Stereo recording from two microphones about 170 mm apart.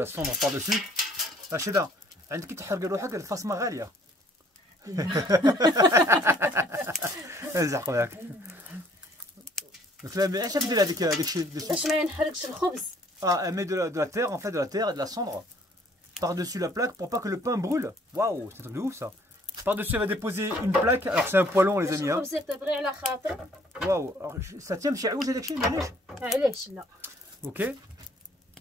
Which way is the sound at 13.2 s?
20° right (ahead or behind).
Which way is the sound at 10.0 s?
20° right (ahead or behind).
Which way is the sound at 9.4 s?
Centre (ahead or behind).